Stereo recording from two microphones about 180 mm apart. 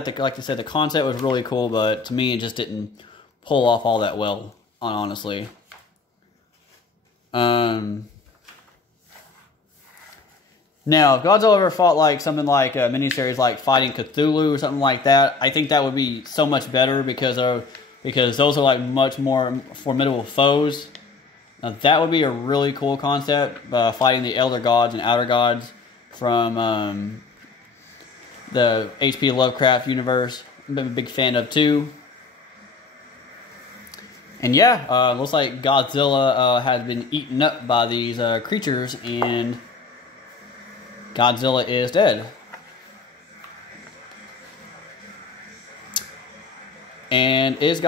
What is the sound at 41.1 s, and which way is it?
Speech, 25° left (ahead or behind).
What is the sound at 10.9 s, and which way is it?
Speech, 20° left (ahead or behind).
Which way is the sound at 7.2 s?
25° left (ahead or behind).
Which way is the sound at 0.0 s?
25° left (ahead or behind).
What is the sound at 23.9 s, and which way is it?
Speech, 25° left (ahead or behind).